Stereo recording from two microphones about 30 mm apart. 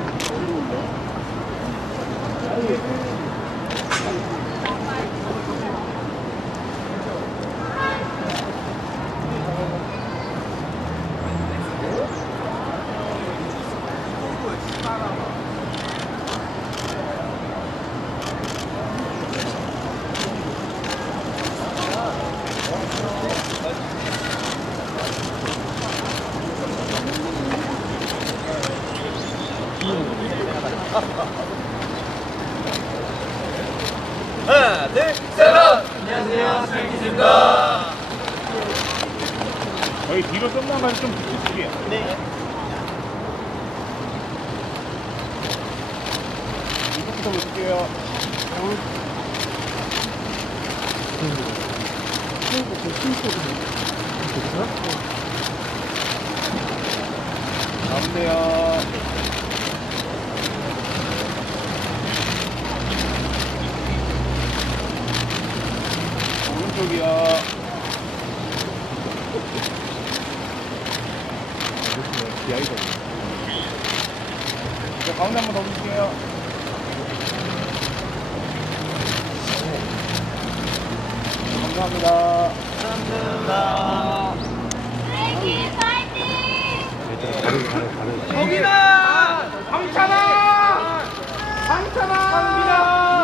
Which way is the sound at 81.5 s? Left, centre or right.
Left.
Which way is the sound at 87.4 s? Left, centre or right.
Left.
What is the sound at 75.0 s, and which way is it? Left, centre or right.
Speech, left.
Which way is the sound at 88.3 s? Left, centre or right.
Left.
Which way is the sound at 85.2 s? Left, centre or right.
Right.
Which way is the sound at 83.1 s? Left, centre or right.
Centre.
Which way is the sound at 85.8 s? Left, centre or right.
Right.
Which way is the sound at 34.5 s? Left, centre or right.
Centre.